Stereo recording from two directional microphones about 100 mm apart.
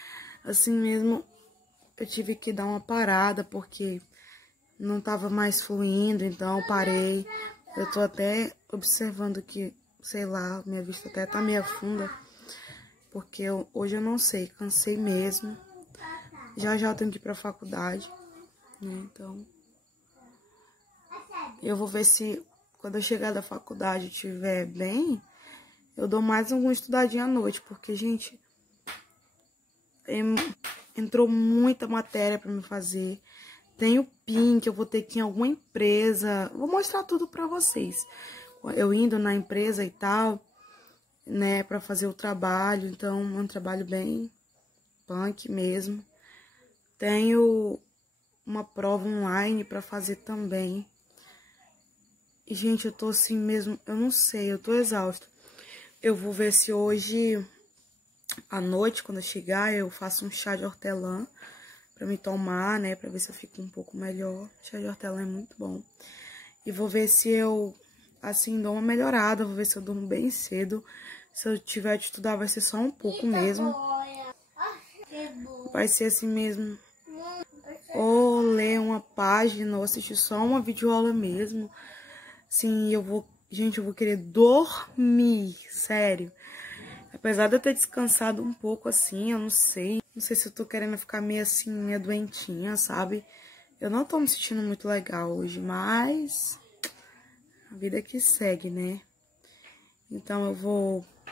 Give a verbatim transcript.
Assim mesmo, eu tive que dar uma parada, porque não tava mais fluindo, então eu parei. Eu tô até observando que, sei lá, minha vista até tá meio funda, porque eu, hoje eu não sei, cansei mesmo. Já já eu tenho que ir pra faculdade, né, então... Eu vou ver se, quando eu chegar da faculdade e estiver bem, eu dou mais alguma estudadinha à noite, porque, gente, entrou muita matéria pra me fazer. Tem o P I N, que eu vou ter que ir em alguma empresa. Vou mostrar tudo pra vocês. Eu indo na empresa e tal, né, pra fazer o trabalho. Então, é um trabalho bem punk mesmo. Tenho uma prova online pra fazer também. E, gente, eu tô assim mesmo, eu não sei, eu tô exausta. Eu vou ver se hoje, à noite, quando eu chegar, eu faço um chá de hortelã pra me tomar, né, pra ver se eu fico um pouco melhor. Chá de hortelã é muito bom. E vou ver se eu, assim, dou uma melhorada, vou ver se eu durmo bem cedo. Se eu tiver de estudar, vai ser só um pouco mesmo. Vai ser assim mesmo. Ou ler uma página, ou assistir só uma videoaula mesmo. Sim, eu vou... Gente, eu vou querer dormir, sério. Apesar de eu ter descansado um pouco assim, eu não sei. Não sei se eu tô querendo ficar meio assim, meio doentinha, sabe? Eu não tô me sentindo muito legal hoje, mas... A vida que segue, né? Então eu vou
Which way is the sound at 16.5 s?
40° left (ahead or behind).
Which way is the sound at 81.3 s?
20° left (ahead or behind).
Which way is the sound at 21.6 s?
45° left (ahead or behind).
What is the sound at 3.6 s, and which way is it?
Speech, 35° left (ahead or behind).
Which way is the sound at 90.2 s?
35° left (ahead or behind).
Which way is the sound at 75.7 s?
25° left (ahead or behind).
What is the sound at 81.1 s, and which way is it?
Speech, 30° left (ahead or behind).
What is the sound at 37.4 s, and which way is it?
A woman's voice, 20° left (ahead or behind).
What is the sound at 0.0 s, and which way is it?
Speech, 30° left (ahead or behind).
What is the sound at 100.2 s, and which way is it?
Speech, 35° left (ahead or behind).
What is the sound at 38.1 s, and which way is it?
Speech, 30° left (ahead or behind).